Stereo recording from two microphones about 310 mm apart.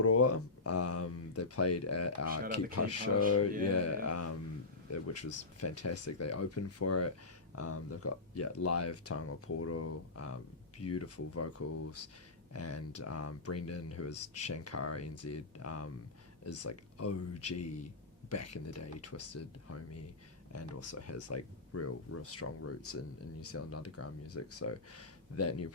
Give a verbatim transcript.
Um, they played at our Kipa show, yeah, yeah. Um, which was fantastic. They opened for it. Um, they've got yeah live Taonga Poro, um, beautiful vocals, and um, Brendan, who is Shankara N Z, um, is like O G back in the day Twisted homie, and also has like real real strong roots in, in New Zealand underground music. So that new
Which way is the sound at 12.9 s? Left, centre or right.
Left.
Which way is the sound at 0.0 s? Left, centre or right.
Left.